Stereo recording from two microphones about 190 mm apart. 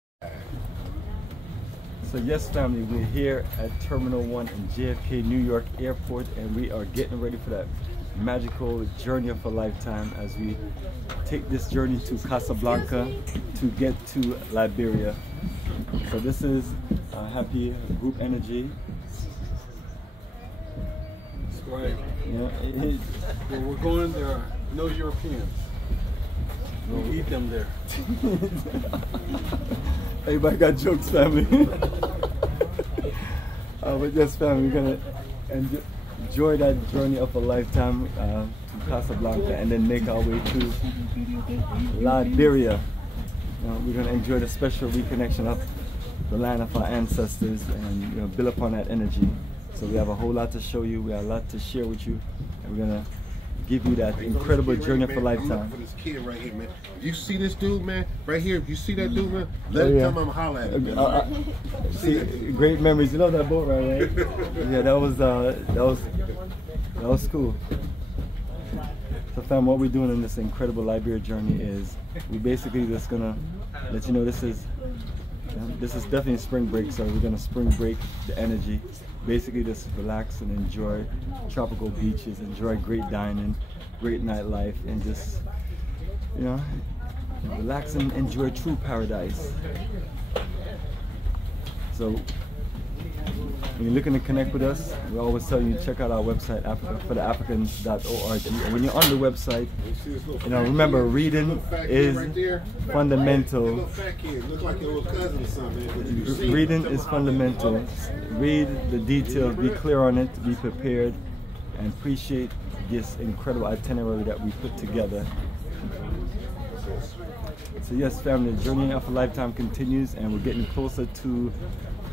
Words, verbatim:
So yes, family, we're here at Terminal one in J F K New York Airport, and we are getting ready for that magical journey of a lifetime as we take this journey to Casablanca to get to Liberia. So this is uh, Happy Group Energy. That's right. Yeah. Where we're going, there are no Europeans. We'll eat them there. Everybody got jokes, family. uh, but yes, family, we're gonna enjoy, enjoy that journey of a lifetime uh, to Casablanca and then make our way to Liberia. You know, we're gonna enjoy the special reconnection of the land of our ancestors and you know, build upon that energy. So we have a whole lot to show you. We have a lot to share with you, and we're gonna give you that incredible journey of a lifetime. For this kid right here, man. If you see this dude, man, right here, if you see that dude, man, let oh, yeah. him come and holler at him. Uh, uh, see, great memories. You love that boat ride, right? Yeah, that was uh, that was that was cool. So, fam, what we're doing in this incredible Liberia journey is we basically just gonna let you know this is this is definitely spring break. So we're gonna spring break the energy. Basically just relax and enjoy tropical beaches, enjoy great dining, great nightlife, and just, you know, relax and enjoy true paradise. So when you're looking to connect with us, we always tell you check out our website, Africa for the Africans dot org. And when you're on the website, you know, remember reading is fundamental. Reading is fundamental. Read the details, be clear on it, be prepared, and appreciate this incredible itinerary that we put together. So yes, family, the journey of a lifetime continues, and we're getting closer to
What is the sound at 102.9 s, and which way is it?
Speech, 5° left (ahead or behind).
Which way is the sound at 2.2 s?
5° left (ahead or behind).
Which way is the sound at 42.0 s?
10° left (ahead or behind).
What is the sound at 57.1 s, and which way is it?
Speech, 10° right (ahead or behind).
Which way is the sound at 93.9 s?
5° right (ahead or behind).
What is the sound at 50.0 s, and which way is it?
Speech, 10° left (ahead or behind).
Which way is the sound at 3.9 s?
5° left (ahead or behind).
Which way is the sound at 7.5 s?
Centre (ahead or behind).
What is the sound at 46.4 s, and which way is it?
Speech, 5° left (ahead or behind).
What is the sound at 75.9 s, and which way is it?
Speech, centre (ahead or behind).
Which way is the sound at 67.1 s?
5° left (ahead or behind).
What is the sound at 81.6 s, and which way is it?
Speech, 5° left (ahead or behind).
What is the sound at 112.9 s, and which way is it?
Speech, 10° left (ahead or behind).